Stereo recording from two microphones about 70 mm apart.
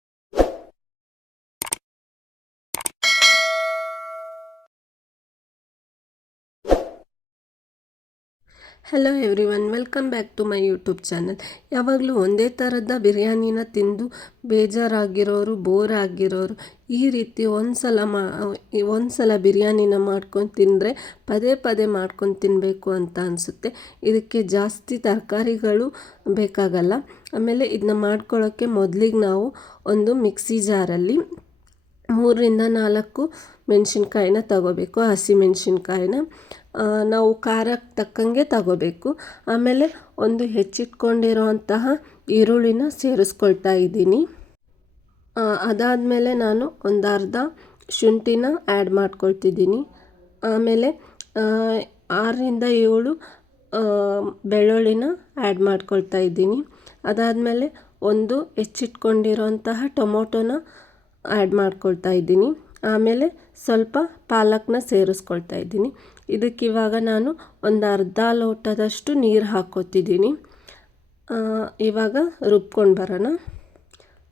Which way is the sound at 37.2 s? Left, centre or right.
Left.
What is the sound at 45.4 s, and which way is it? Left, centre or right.
A woman's voice, left.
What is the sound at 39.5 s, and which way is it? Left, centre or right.
A woman's voice, left.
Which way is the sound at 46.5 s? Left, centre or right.
Left.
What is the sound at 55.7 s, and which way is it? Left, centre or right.
A woman's voice, left.